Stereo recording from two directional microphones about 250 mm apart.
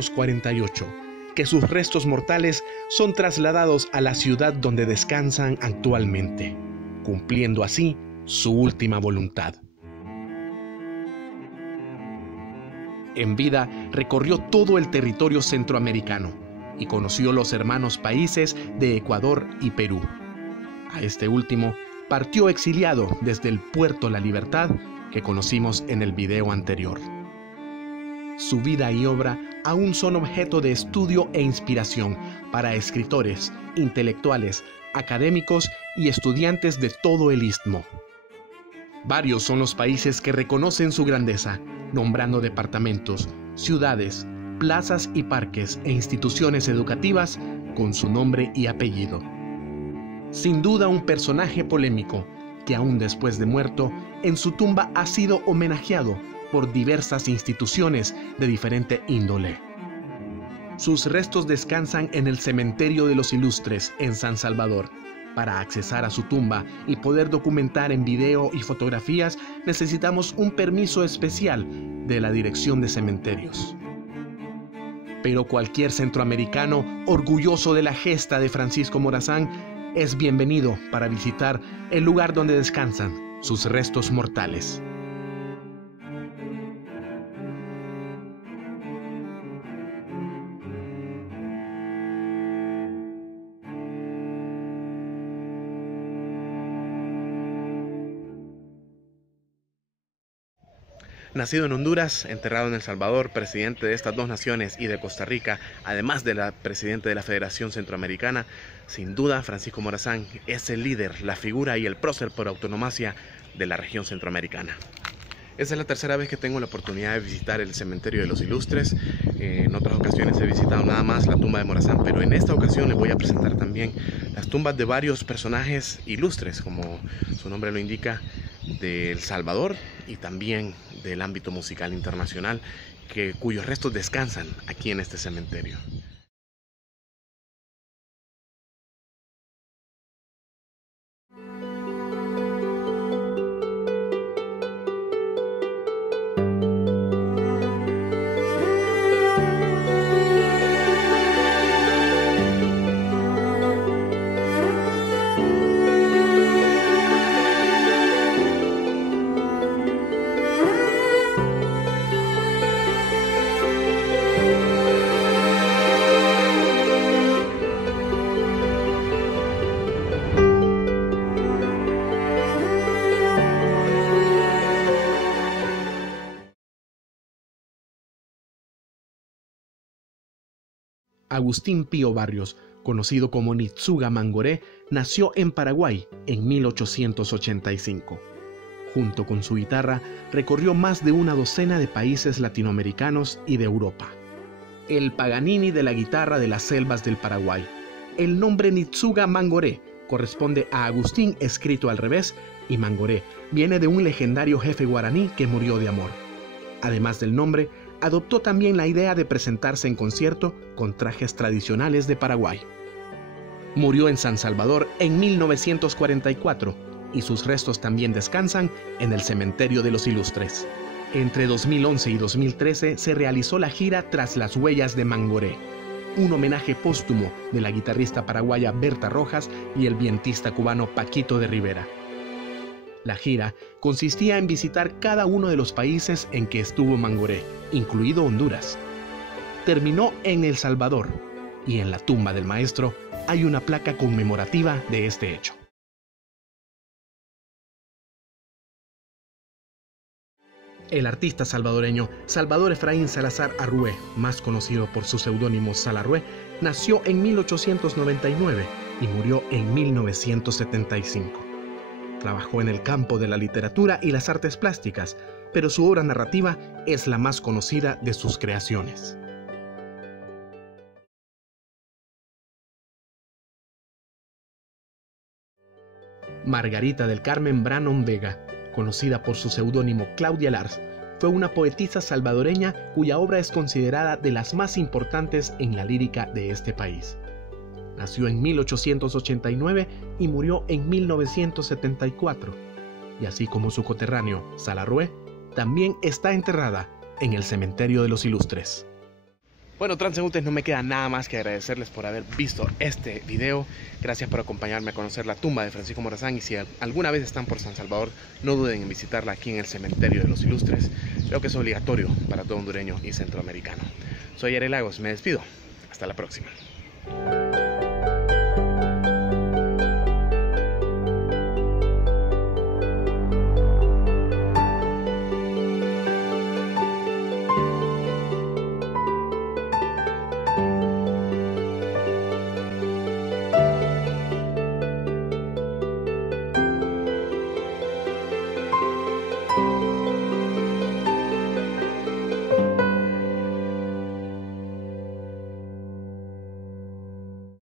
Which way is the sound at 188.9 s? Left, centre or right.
Right.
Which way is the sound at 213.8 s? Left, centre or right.
Right.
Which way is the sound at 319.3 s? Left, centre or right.
Centre.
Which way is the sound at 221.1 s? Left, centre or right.
Right.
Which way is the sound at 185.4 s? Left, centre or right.
Right.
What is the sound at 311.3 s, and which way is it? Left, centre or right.
Speech, centre.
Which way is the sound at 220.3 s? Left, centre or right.
Right.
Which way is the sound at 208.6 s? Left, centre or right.
Right.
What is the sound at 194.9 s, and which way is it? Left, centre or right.
A man's voice, right.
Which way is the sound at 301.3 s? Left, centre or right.
Centre.